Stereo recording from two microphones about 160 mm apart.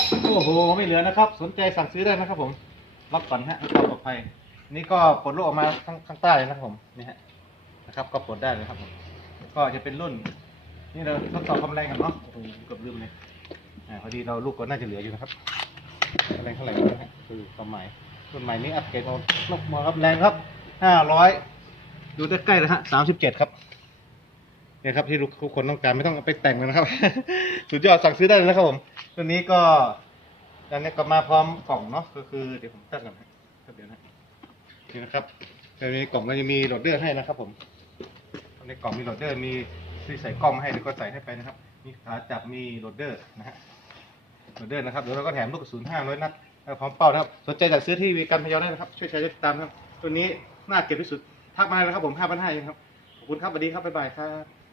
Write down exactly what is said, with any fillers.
โอ้โหไม่เหลือนะครับสนใจสั่งซื้อได้นะครับผมล็อกก่อนฮะความปลอดภัยนี่ก็ปลดลูกออกมาข้างข้างใต้เลยนะครับผมนี่ฮะนะครับก็ปลดได้เลยครับผมก็จะเป็นรุ่นนี่เราทดสอบความแรงกันเนาะโอ้โหเกือบลืมเลยอ่าพอดีเราลูกก็น่าจะเหลืออยู่นะครับแรงเท่าไหร่นะฮะคือความหมายรุ่นใหม่นี้อัปเกรดมาลูกมาครับแรงครับห้าร้อยดูใกล้ๆเลยฮะสามสิบเจ็ดครับเนี่ยครับที่ทุกคนต้องการไม่ต้องไปแต่งเลยนะครับสุดยอดสั่งซื้อได้เลยนะครับผมตัวนี้ก็อันนี้ก็มาพร้อมกล่องเนาะก็คือเดี๋ยวผมตั้งก่อนครับเดี๋ยวนะนี่นะครับในกล่องก็จะมีโหลดเดอร์ให้นะครับผมในกล่องมีโหลดเดอร์มีที่ใส่กล้องมาให้แล้วก็ใส่ให้ไปนะครับมีขาจับมีโหลดเดอร์นะฮะโหลดเดอร์นะครับเดี๋ยวเราก็แถมลูกกระสุนห้าร้อยนัดพร้อมเป้านะครับสนใจสั่งซื้อที่วีกันพยาวได้นะครับช่วยแชร์ช่วยติดตามครับตัวนี้น่าเก็บที่สุดทักมาเลยนะครับผมห้าพันห้าเองครับขอบคุณครับสวัสดีครับบ๊ายบายครับ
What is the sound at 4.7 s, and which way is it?
Speech, 10° left (ahead or behind).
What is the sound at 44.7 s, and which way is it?
A man's voice, 10° left (ahead or behind).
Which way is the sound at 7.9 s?
15° left (ahead or behind).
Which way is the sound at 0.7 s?
30° left (ahead or behind).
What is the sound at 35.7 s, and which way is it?
Speech, 90° left.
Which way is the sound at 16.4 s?
40° left (ahead or behind).